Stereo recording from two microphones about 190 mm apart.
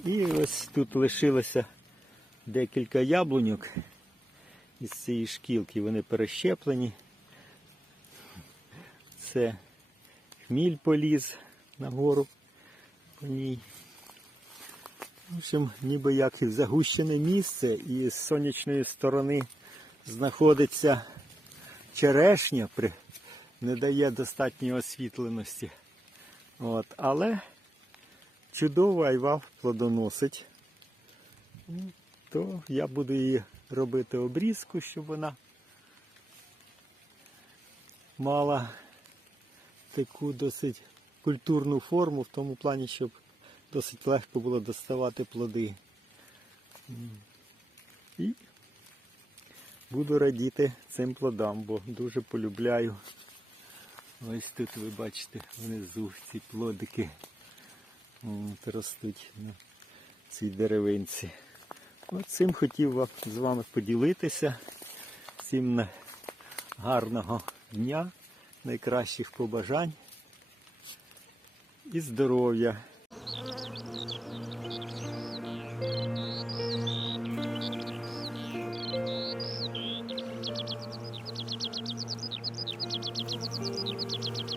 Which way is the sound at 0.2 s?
Centre (ahead or behind).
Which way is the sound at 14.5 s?
Centre (ahead or behind).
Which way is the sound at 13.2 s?
5° right (ahead or behind).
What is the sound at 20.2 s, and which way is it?
Speech, 25° right (ahead or behind).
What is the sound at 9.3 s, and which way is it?
Speech, 5° right (ahead or behind).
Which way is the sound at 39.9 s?
25° right (ahead or behind).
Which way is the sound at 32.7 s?
Centre (ahead or behind).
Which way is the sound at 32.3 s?
15° left (ahead or behind).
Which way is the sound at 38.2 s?
15° right (ahead or behind).